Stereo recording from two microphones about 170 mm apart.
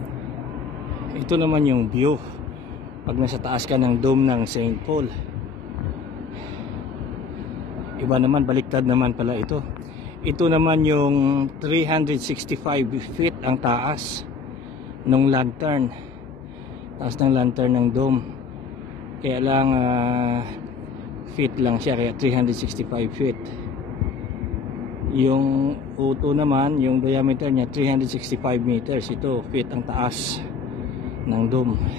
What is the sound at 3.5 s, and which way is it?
Speech, 30° right (ahead or behind).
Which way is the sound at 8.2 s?
30° right (ahead or behind).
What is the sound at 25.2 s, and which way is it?
A man's voice, 25° right (ahead or behind).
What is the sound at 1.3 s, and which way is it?
Speech, 25° right (ahead or behind).